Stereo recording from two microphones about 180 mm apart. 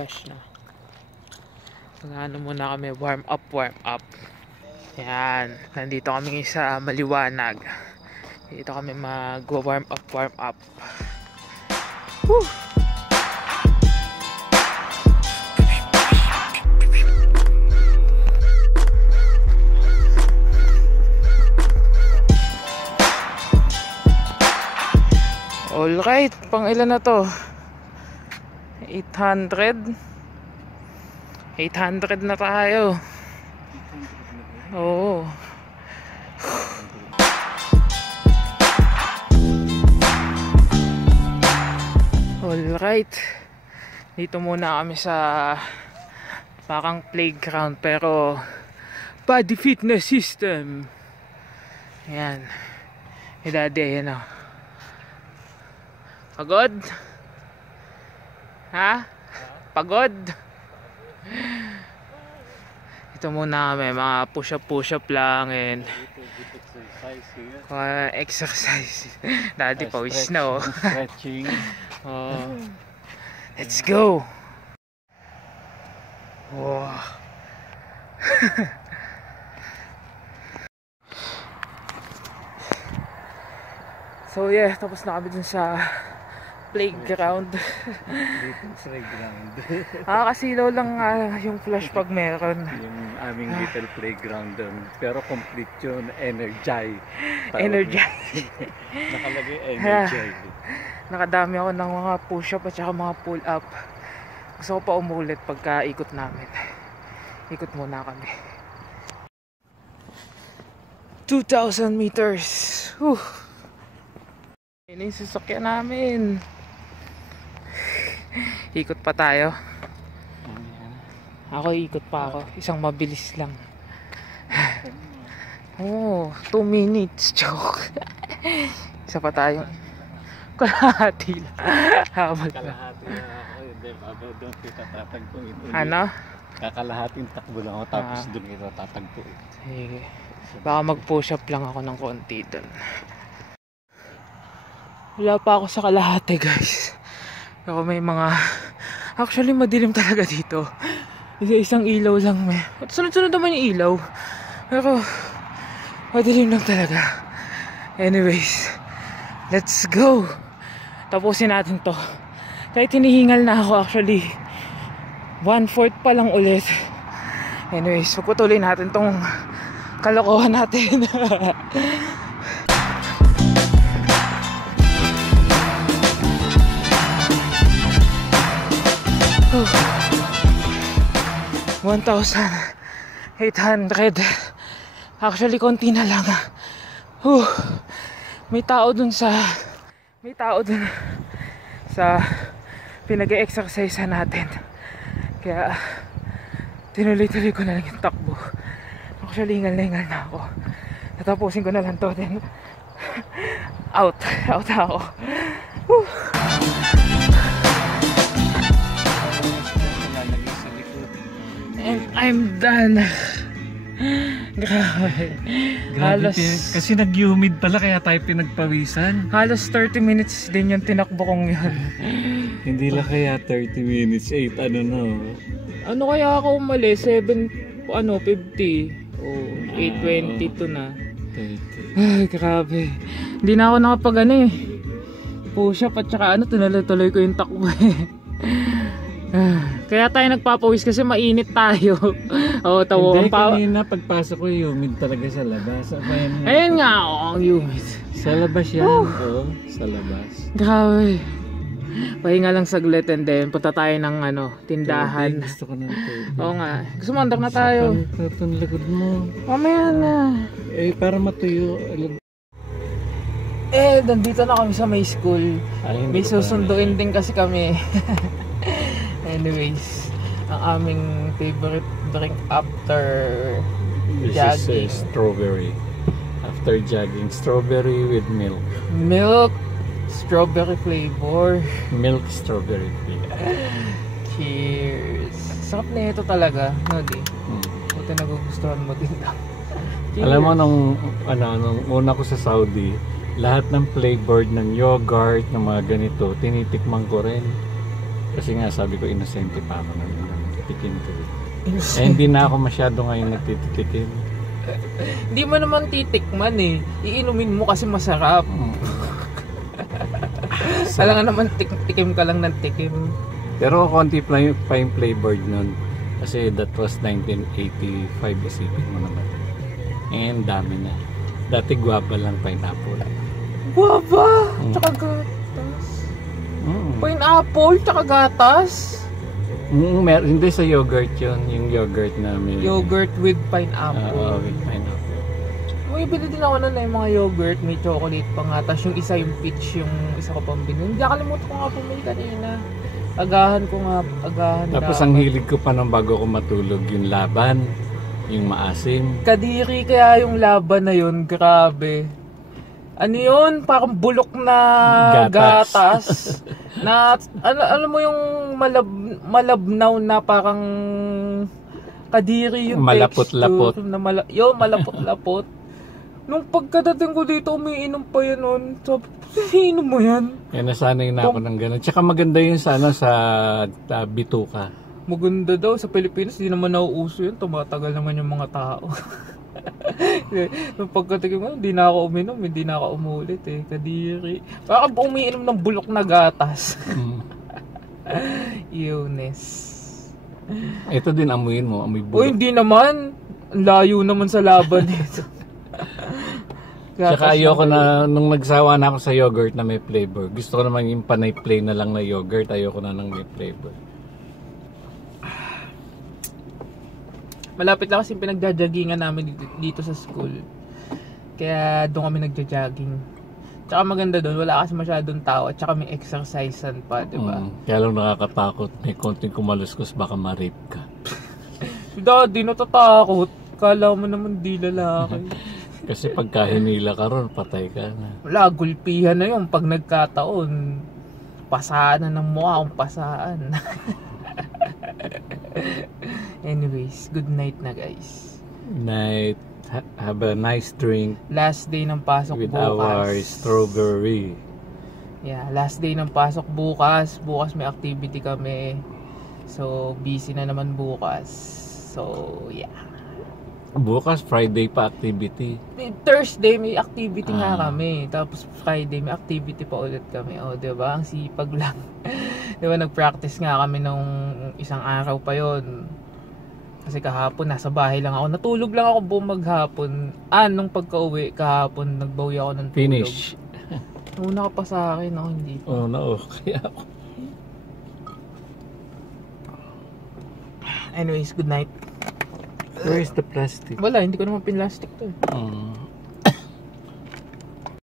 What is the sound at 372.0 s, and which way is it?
Speech, 25° left (ahead or behind).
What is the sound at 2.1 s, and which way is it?
Speech, 30° left (ahead or behind).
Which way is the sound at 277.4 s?
25° left (ahead or behind).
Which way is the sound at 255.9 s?
Centre (ahead or behind).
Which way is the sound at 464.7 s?
15° right (ahead or behind).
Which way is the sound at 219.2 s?
10° right (ahead or behind).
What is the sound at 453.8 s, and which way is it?
Speech, 25° left (ahead or behind).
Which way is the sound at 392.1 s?
10° right (ahead or behind).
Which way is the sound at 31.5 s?
5° right (ahead or behind).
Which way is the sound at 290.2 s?
25° left (ahead or behind).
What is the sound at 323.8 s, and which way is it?
A man's voice, 15° right (ahead or behind).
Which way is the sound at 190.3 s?
Centre (ahead or behind).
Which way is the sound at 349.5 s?
15° right (ahead or behind).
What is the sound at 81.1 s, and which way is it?
Sniff, 10° left (ahead or behind).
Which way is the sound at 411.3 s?
15° right (ahead or behind).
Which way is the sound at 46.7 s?
15° left (ahead or behind).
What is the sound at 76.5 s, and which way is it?
Speech, 15° left (ahead or behind).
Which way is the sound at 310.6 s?
15° right (ahead or behind).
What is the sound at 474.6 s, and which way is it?
Speech, 15° right (ahead or behind).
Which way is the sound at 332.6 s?
15° right (ahead or behind).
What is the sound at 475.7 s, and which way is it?
Speech, 25° left (ahead or behind).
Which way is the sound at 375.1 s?
15° right (ahead or behind).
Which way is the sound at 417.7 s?
25° left (ahead or behind).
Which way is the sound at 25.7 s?
5° right (ahead or behind).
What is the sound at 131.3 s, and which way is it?
Speech, 10° right (ahead or behind).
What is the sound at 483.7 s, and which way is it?
Speech, 20° right (ahead or behind).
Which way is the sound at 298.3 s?
25° left (ahead or behind).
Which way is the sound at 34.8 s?
5° right (ahead or behind).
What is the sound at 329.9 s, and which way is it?
A man's voice, 20° left (ahead or behind).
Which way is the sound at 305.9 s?
15° right (ahead or behind).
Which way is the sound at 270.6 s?
15° right (ahead or behind).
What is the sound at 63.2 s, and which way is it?
Speech, 20° left (ahead or behind).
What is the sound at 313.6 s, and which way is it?
Speech, 15° left (ahead or behind).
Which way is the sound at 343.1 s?
15° right (ahead or behind).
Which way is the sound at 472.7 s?
25° left (ahead or behind).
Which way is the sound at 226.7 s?
35° right (ahead or behind).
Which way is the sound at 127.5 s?
25° left (ahead or behind).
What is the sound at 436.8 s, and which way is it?
Speech, 15° right (ahead or behind).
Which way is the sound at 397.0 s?
25° left (ahead or behind).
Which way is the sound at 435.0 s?
15° right (ahead or behind).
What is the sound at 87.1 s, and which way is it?
Speech, 20° left (ahead or behind).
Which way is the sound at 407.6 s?
15° right (ahead or behind).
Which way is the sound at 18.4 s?
Centre (ahead or behind).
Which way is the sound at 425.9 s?
25° left (ahead or behind).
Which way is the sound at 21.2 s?
Centre (ahead or behind).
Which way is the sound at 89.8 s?
10° left (ahead or behind).